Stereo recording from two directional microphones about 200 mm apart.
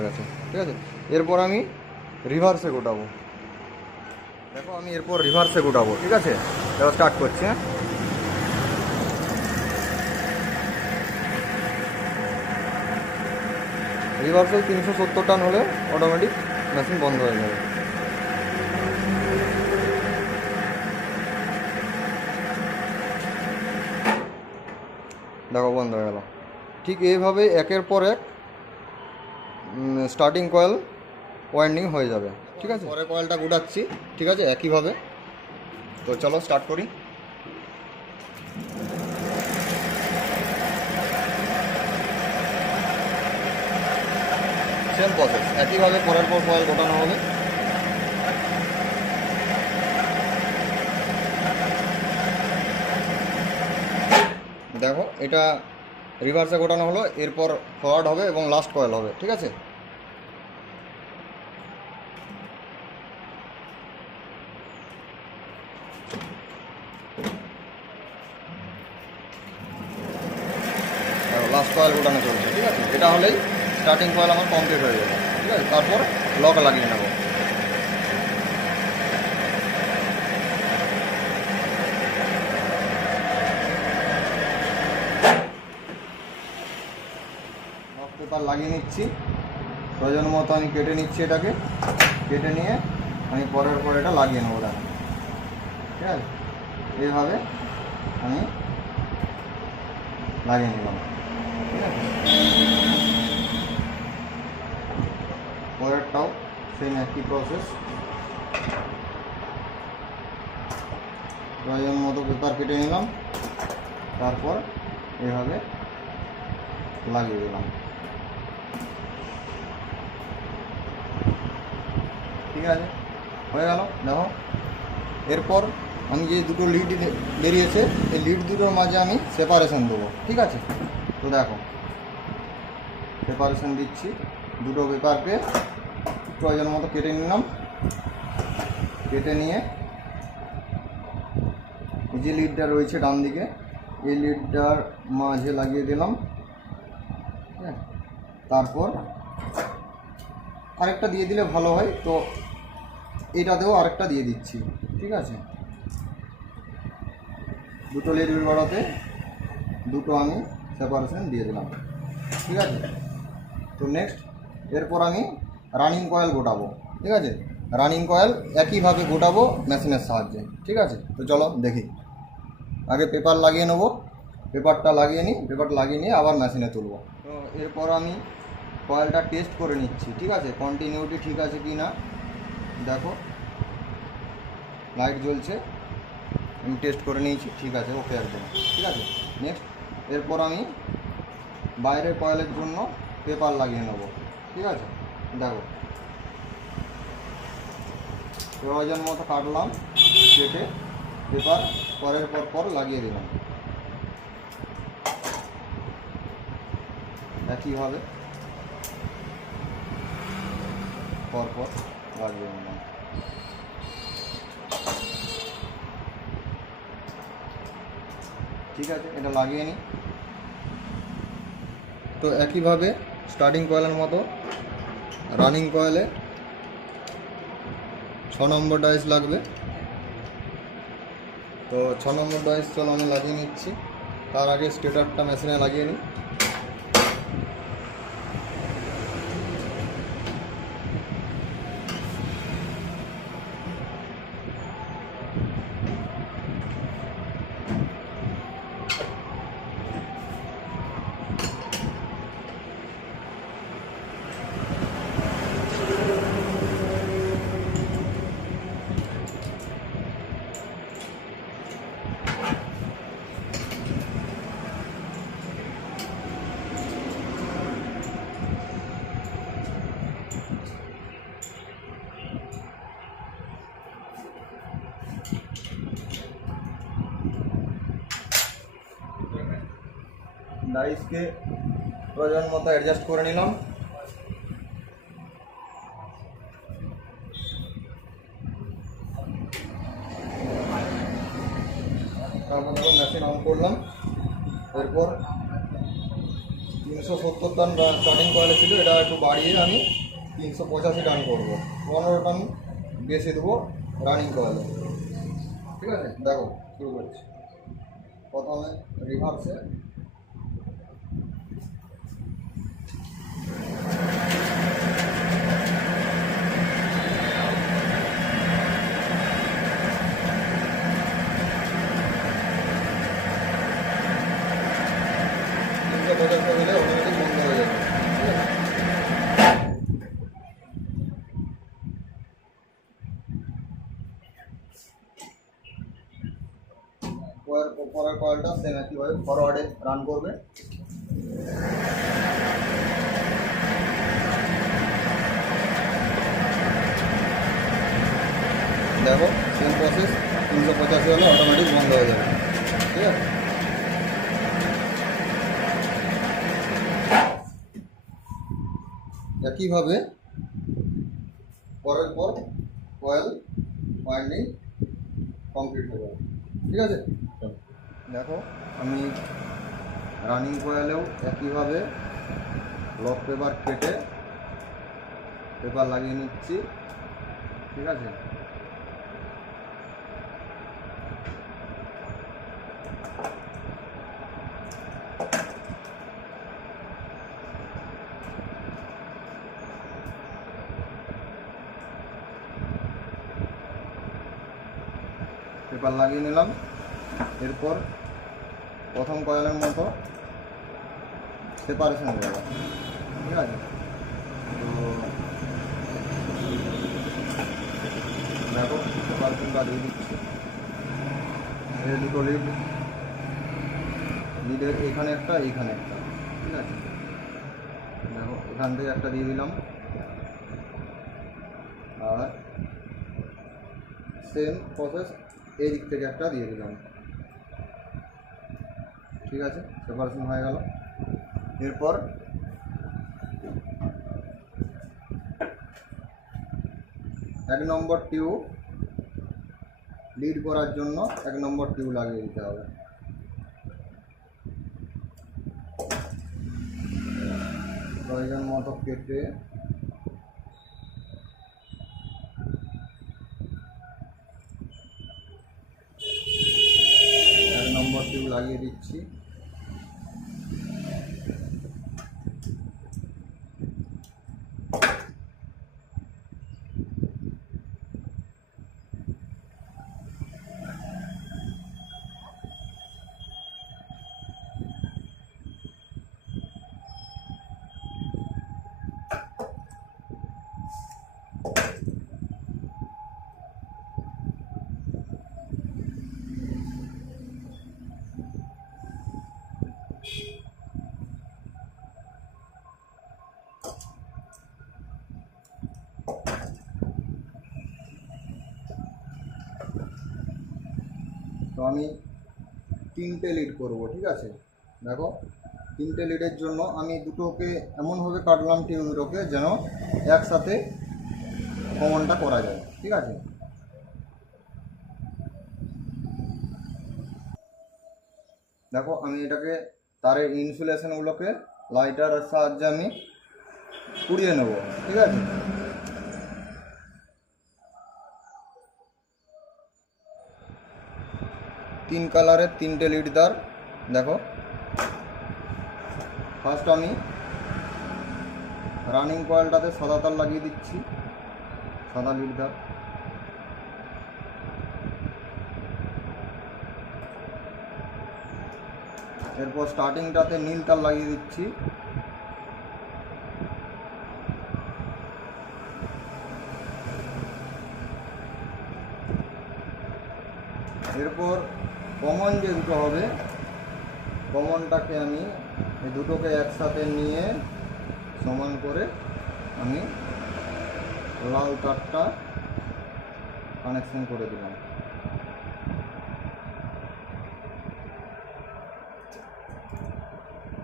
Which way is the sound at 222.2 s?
45° right (ahead or behind).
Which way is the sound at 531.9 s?
30° right (ahead or behind).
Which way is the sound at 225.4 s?
55° right (ahead or behind).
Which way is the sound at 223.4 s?
60° right (ahead or behind).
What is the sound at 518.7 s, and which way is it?
A man's voice, 40° right (ahead or behind).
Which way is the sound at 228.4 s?
40° right (ahead or behind).